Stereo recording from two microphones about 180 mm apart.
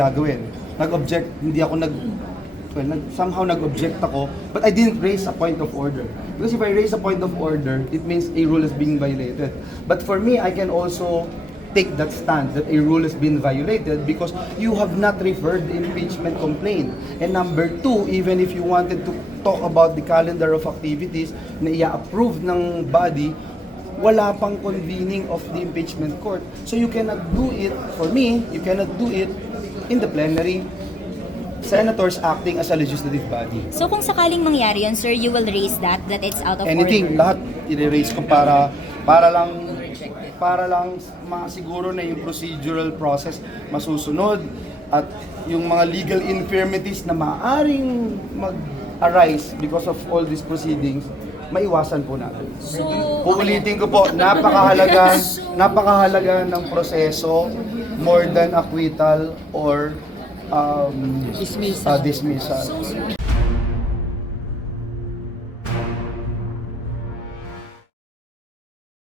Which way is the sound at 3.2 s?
Centre (ahead or behind).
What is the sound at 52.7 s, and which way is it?
Speech, 60° left (ahead or behind).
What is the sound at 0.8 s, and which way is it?
Speech, centre (ahead or behind).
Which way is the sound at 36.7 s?
5° right (ahead or behind).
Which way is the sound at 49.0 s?
Centre (ahead or behind).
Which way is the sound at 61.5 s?
25° left (ahead or behind).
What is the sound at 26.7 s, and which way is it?
A man's voice, centre (ahead or behind).